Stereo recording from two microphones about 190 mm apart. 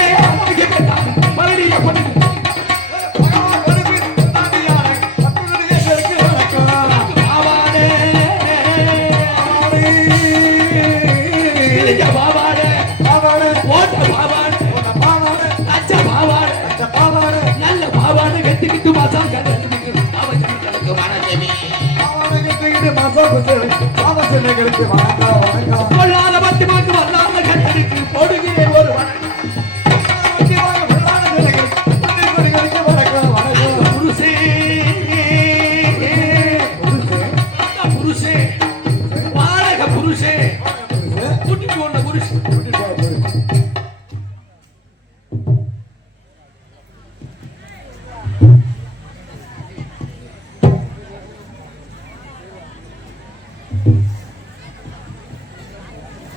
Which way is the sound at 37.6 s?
35° left (ahead or behind).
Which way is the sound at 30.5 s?
35° left (ahead or behind).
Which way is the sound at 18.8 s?
35° left (ahead or behind).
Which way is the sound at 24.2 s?
35° left (ahead or behind).